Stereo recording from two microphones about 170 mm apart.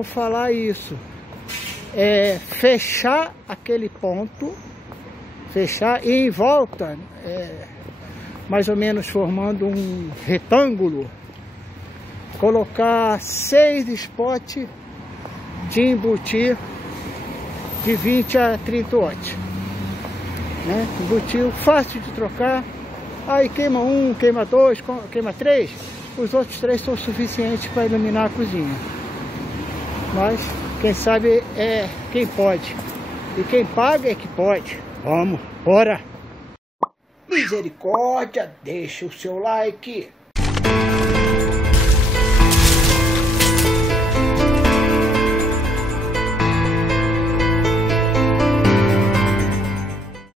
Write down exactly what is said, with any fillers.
Vou falar isso, é fechar aquele ponto, fechar e em volta, é, mais ou menos formando um retângulo, colocar seis spots de embutir de vinte a trinta watts, né? Embutiu, fácil de trocar, aí queima um, queima dois, queima três, os outros três são suficientes para iluminar a cozinha. Mas quem sabe é quem pode. E quem paga é que pode. Vamos, bora! Misericórdia, deixa o seu like.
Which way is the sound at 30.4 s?
15° left (ahead or behind).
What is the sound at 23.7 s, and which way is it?
Speech, 25° left (ahead or behind).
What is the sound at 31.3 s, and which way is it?
Speech, centre (ahead or behind).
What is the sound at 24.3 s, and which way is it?
Speech, 10° left (ahead or behind).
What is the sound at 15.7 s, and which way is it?
Speech, 10° left (ahead or behind).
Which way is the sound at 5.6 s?
15° left (ahead or behind).